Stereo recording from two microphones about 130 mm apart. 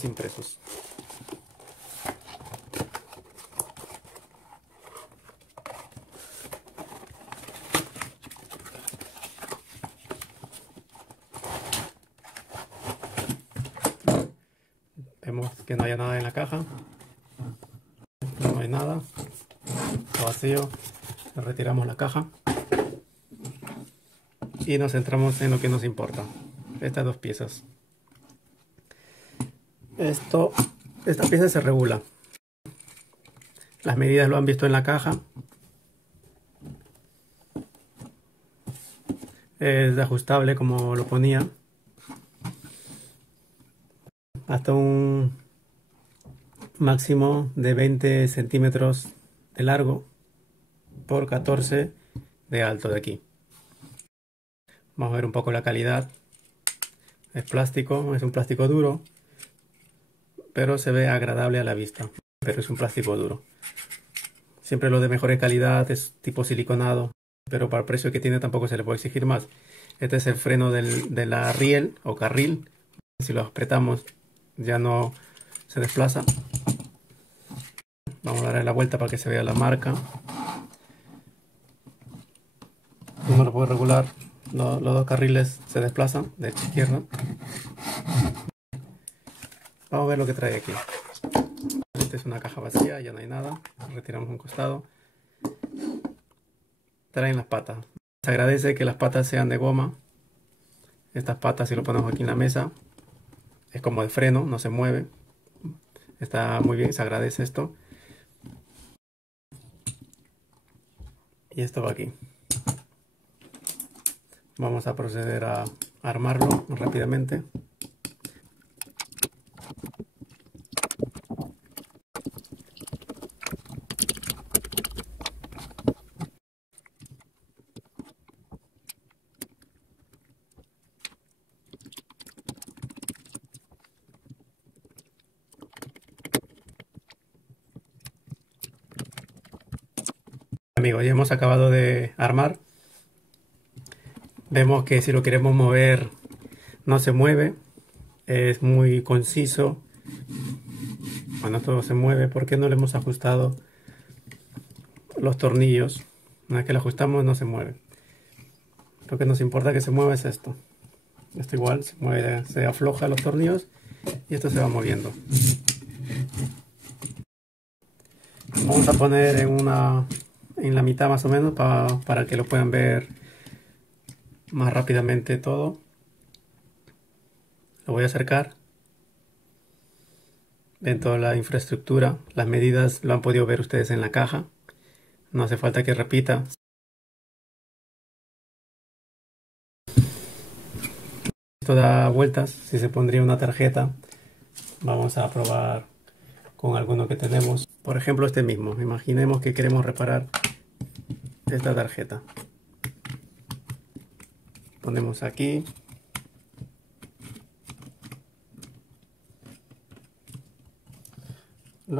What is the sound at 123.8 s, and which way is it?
Vehicle, 20° left (ahead or behind).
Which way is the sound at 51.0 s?
20° right (ahead or behind).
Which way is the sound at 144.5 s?
10° right (ahead or behind).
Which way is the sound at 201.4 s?
20° right (ahead or behind).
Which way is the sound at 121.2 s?
15° left (ahead or behind).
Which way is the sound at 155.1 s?
15° right (ahead or behind).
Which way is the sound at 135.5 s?
10° left (ahead or behind).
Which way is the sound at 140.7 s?
Centre (ahead or behind).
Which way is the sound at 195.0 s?
40° right (ahead or behind).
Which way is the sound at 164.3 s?
10° right (ahead or behind).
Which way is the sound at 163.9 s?
10° right (ahead or behind).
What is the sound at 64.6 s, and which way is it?
Speech, 15° right (ahead or behind).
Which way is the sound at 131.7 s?
20° right (ahead or behind).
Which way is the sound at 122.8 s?
20° left (ahead or behind).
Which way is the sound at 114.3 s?
20° right (ahead or behind).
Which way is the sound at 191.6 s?
10° right (ahead or behind).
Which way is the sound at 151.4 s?
15° right (ahead or behind).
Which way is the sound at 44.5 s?
20° right (ahead or behind).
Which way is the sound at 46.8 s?
25° right (ahead or behind).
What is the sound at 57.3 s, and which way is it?
Speech, 10° right (ahead or behind).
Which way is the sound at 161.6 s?
30° right (ahead or behind).